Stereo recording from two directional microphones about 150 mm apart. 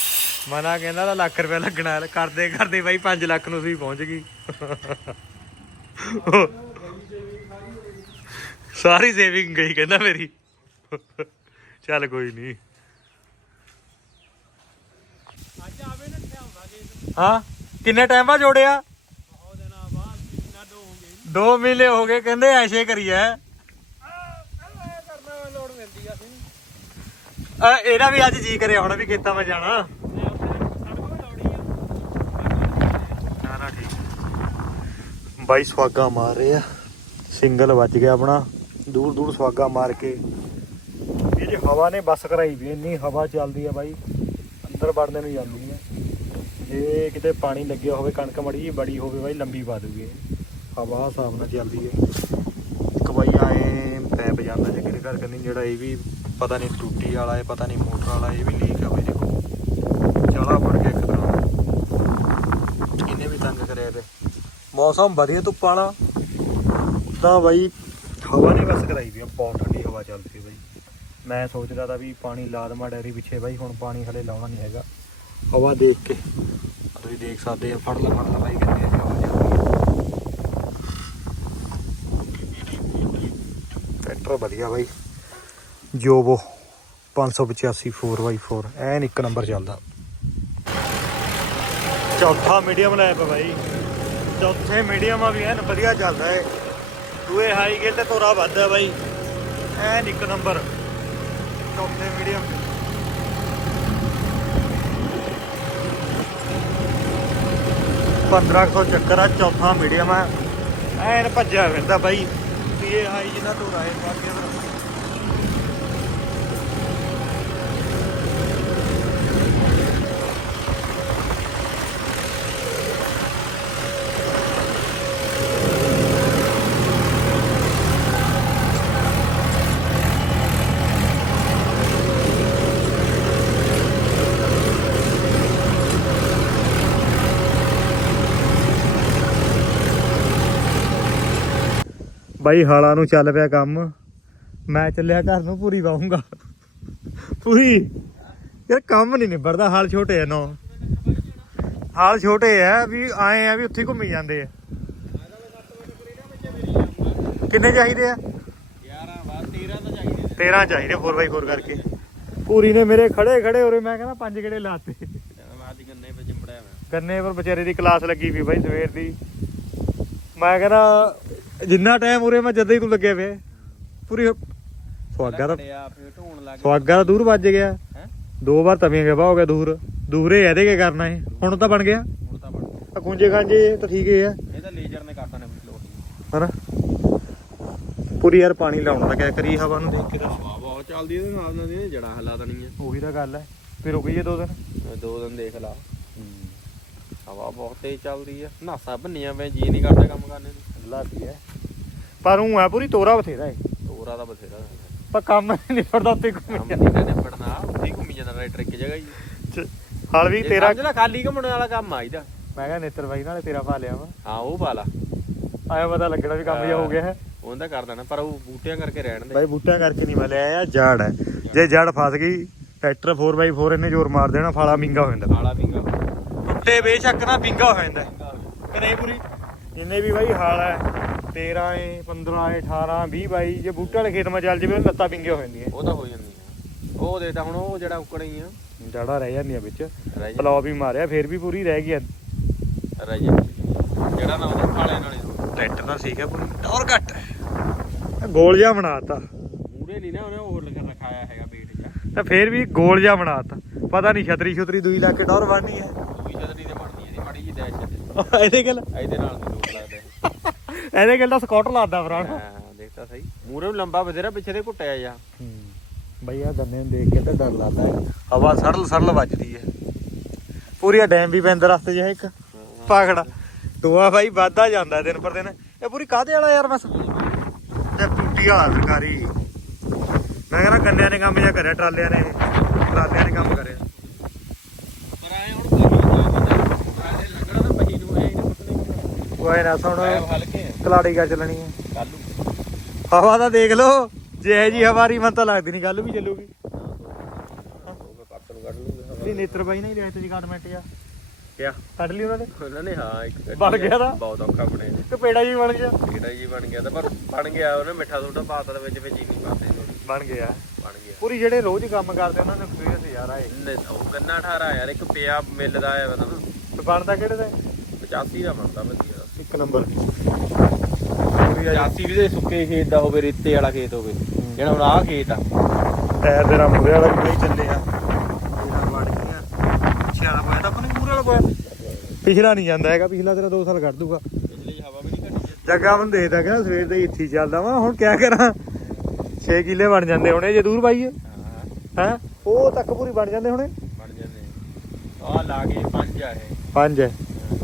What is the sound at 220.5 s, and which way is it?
Speech, 35° right (ahead or behind).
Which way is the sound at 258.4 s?
30° left (ahead or behind).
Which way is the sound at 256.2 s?
5° right (ahead or behind).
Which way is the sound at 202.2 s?
5° left (ahead or behind).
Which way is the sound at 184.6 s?
Centre (ahead or behind).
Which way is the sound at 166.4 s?
Centre (ahead or behind).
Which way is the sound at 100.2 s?
10° right (ahead or behind).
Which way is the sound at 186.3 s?
5° right (ahead or behind).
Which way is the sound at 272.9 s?
Centre (ahead or behind).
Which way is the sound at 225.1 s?
Centre (ahead or behind).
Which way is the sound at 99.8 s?
20° right (ahead or behind).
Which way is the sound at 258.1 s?
10° left (ahead or behind).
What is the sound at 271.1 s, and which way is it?
Speech, 40° right (ahead or behind).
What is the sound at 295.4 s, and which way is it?
Speech, 15° left (ahead or behind).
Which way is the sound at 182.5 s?
10° right (ahead or behind).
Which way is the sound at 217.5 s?
15° right (ahead or behind).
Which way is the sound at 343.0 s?
20° right (ahead or behind).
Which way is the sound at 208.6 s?
10° right (ahead or behind).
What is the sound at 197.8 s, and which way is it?
Speech, 15° right (ahead or behind).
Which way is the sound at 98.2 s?
40° right (ahead or behind).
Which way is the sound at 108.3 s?
20° right (ahead or behind).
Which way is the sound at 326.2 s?
15° right (ahead or behind).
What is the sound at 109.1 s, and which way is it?
Speech, 35° right (ahead or behind).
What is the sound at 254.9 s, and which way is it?
Speech, 25° left (ahead or behind).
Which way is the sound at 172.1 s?
Centre (ahead or behind).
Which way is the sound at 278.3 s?
25° right (ahead or behind).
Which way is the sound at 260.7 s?
15° left (ahead or behind).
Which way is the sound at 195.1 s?
15° right (ahead or behind).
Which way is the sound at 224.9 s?
10° right (ahead or behind).